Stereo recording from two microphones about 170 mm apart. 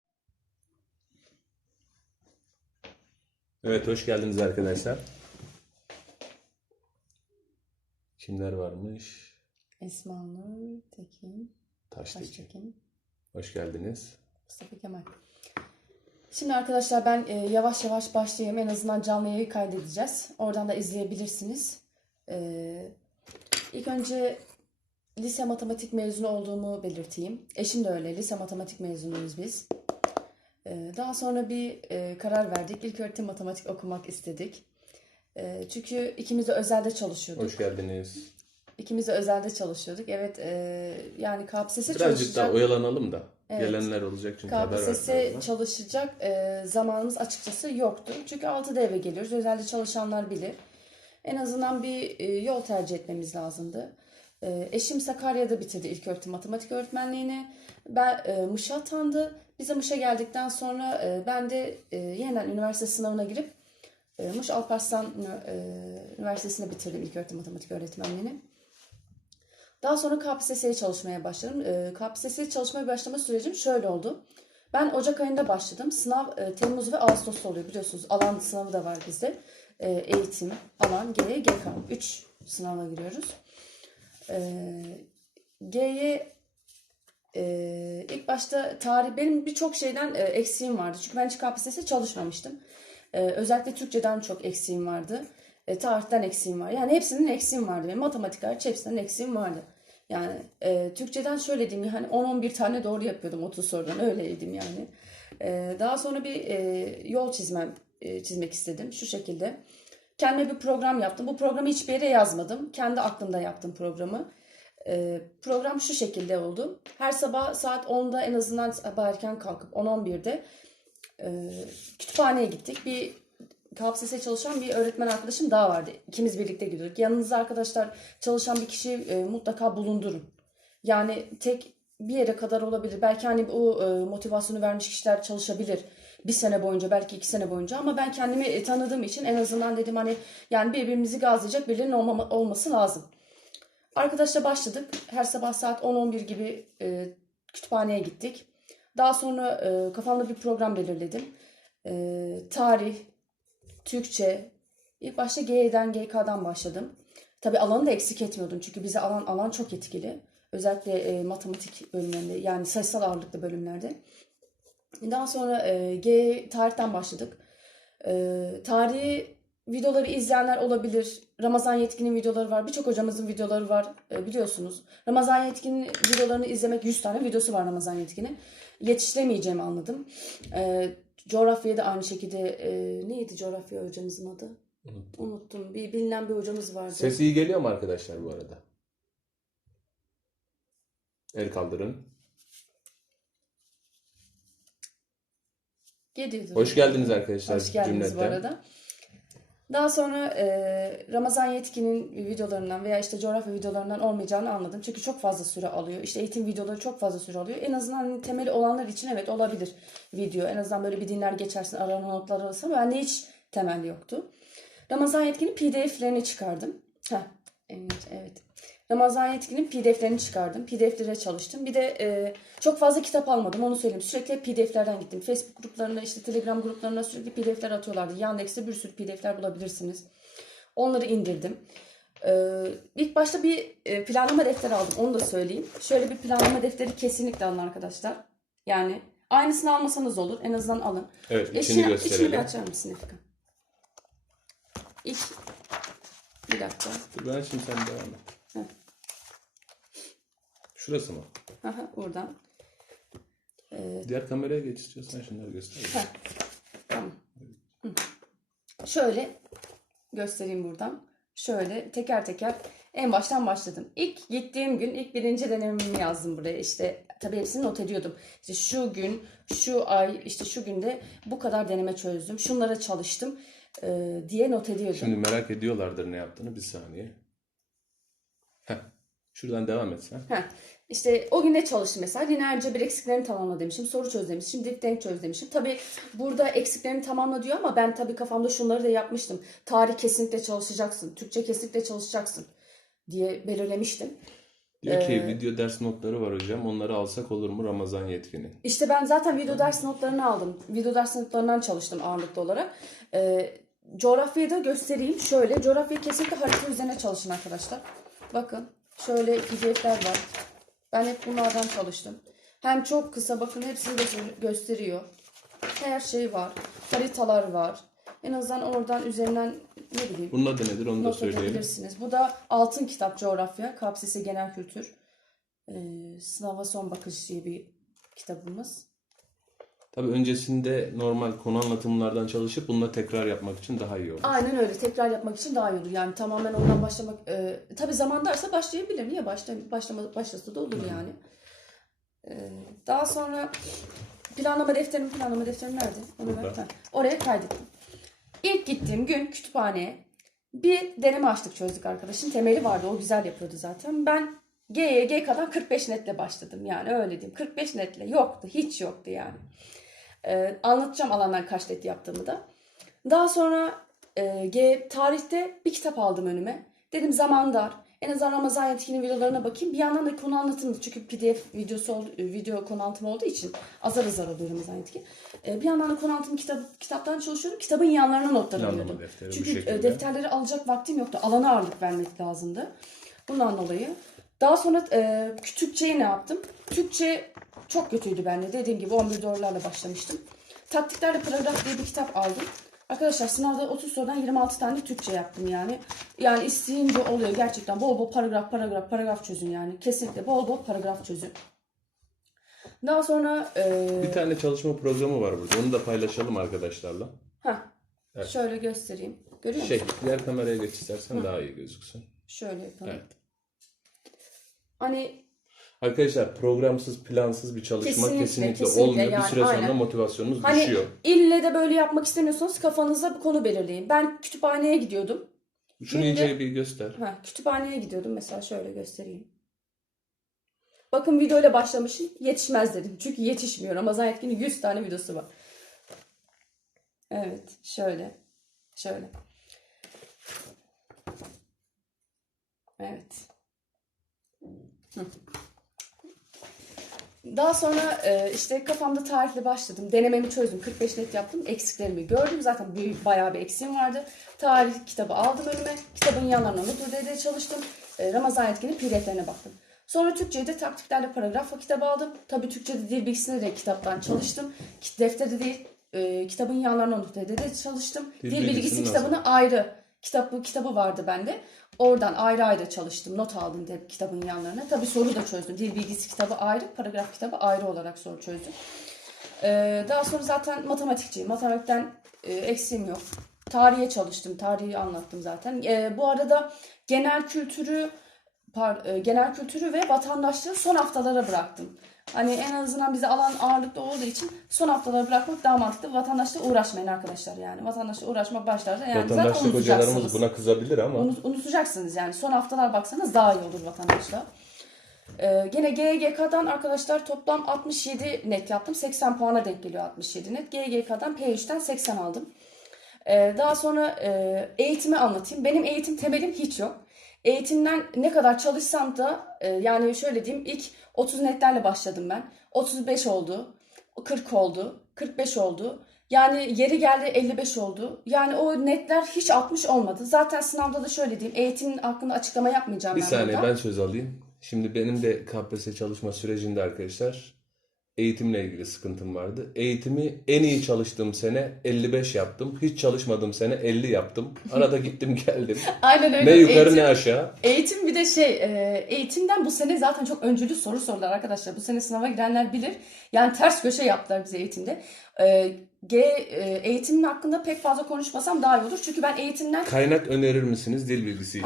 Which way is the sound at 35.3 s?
20° right (ahead or behind).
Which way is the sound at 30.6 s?
25° right (ahead or behind).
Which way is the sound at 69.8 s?
25° right (ahead or behind).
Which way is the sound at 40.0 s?
25° right (ahead or behind).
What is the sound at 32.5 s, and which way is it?
Speech, 5° right (ahead or behind).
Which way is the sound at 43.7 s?
5° left (ahead or behind).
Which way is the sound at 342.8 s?
25° right (ahead or behind).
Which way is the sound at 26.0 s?
25° right (ahead or behind).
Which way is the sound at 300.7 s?
25° right (ahead or behind).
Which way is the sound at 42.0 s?
5° left (ahead or behind).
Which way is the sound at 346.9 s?
30° right (ahead or behind).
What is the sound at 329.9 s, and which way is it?
Speech, centre (ahead or behind).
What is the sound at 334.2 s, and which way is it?
A woman's voice, 20° right (ahead or behind).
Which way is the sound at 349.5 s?
Centre (ahead or behind).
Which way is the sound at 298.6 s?
10° right (ahead or behind).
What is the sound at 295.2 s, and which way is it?
Speech, centre (ahead or behind).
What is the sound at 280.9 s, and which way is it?
A woman's voice, 15° right (ahead or behind).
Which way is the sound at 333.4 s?
10° left (ahead or behind).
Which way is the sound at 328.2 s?
25° right (ahead or behind).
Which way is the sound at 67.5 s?
25° right (ahead or behind).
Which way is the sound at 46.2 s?
25° right (ahead or behind).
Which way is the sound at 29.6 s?
10° left (ahead or behind).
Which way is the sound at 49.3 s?
25° right (ahead or behind).